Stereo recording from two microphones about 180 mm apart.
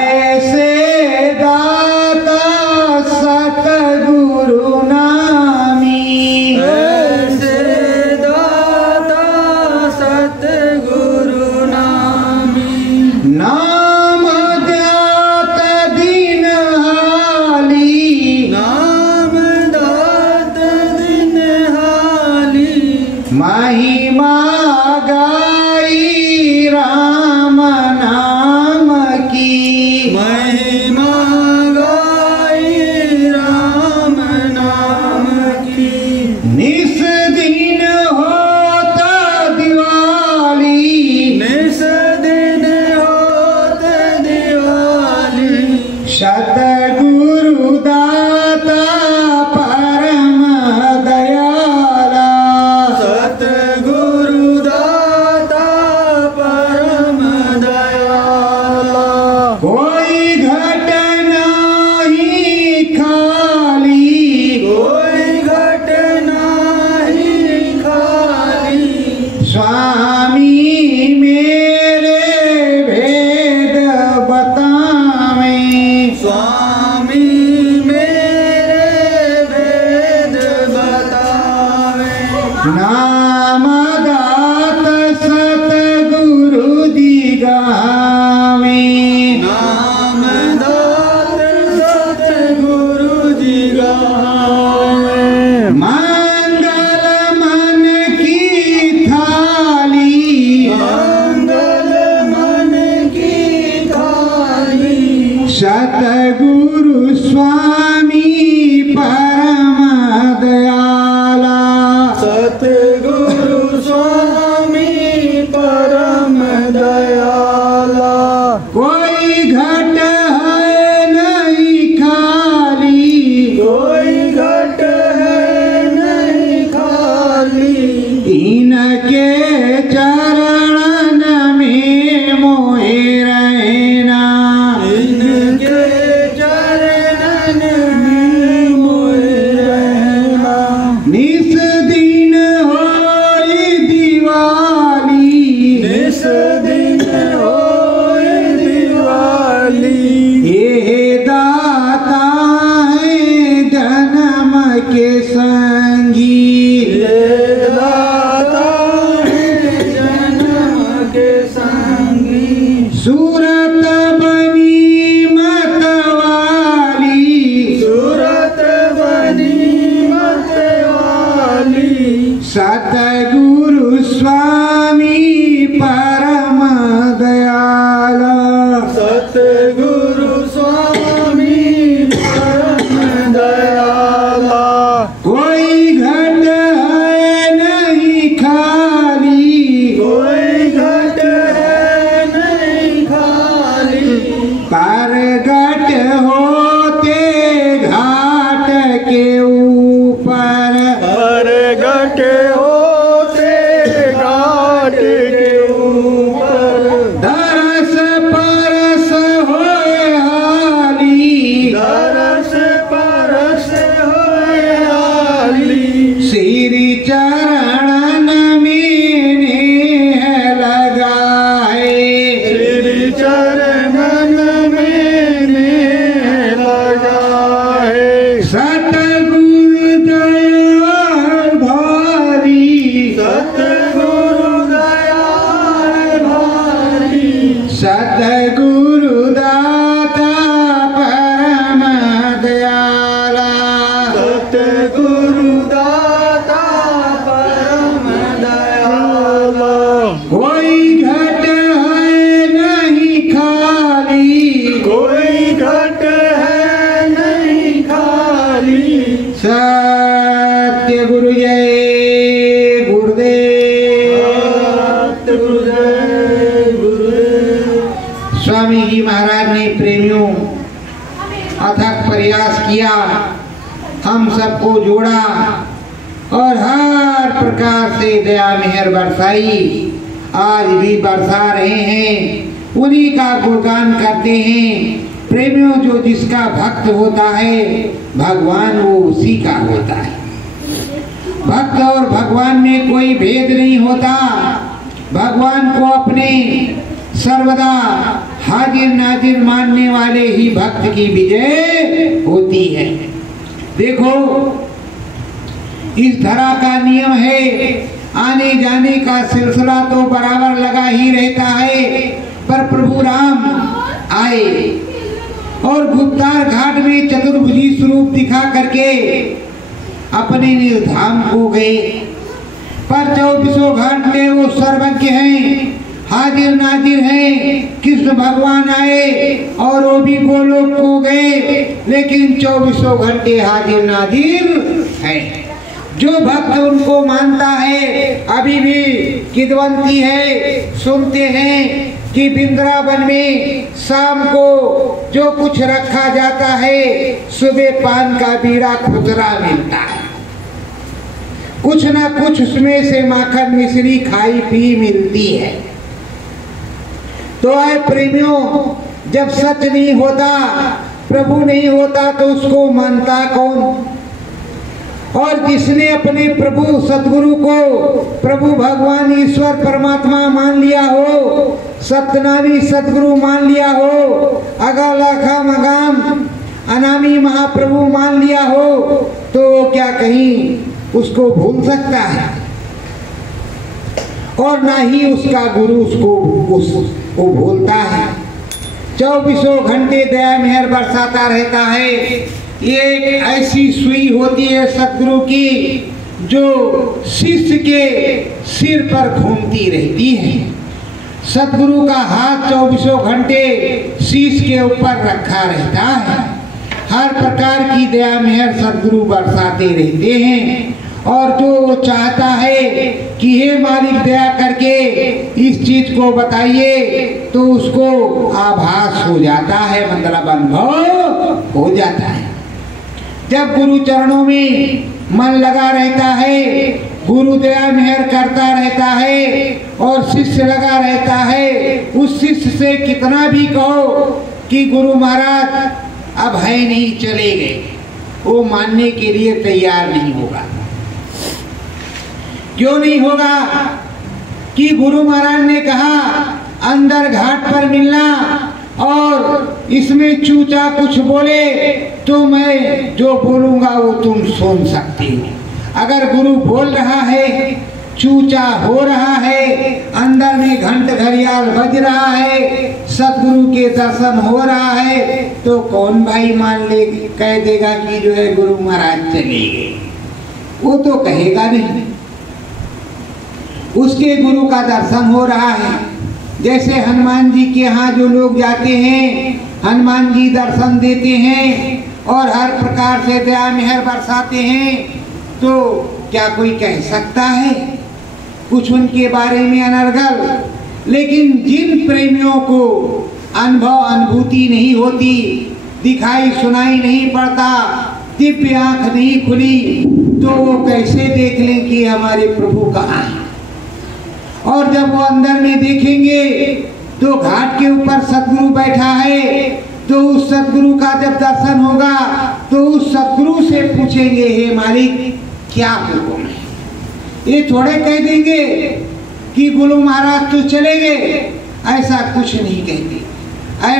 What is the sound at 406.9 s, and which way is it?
A man's voice, 30° right (ahead or behind).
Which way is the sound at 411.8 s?
30° right (ahead or behind).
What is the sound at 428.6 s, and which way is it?
A man's voice, 30° right (ahead or behind).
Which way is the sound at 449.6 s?
35° right (ahead or behind).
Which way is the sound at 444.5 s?
35° right (ahead or behind).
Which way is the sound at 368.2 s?
30° right (ahead or behind).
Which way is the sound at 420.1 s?
30° right (ahead or behind).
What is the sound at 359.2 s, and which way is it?
A man's voice, 30° right (ahead or behind).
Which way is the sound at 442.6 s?
35° right (ahead or behind).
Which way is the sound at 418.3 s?
30° right (ahead or behind).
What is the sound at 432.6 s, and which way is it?
A man's voice, 30° right (ahead or behind).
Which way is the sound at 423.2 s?
30° right (ahead or behind).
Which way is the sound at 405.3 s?
30° right (ahead or behind).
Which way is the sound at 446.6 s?
35° right (ahead or behind).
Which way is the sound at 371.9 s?
35° right (ahead or behind).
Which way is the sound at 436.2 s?
30° right (ahead or behind).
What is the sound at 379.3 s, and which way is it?
A man's voice, 35° right (ahead or behind).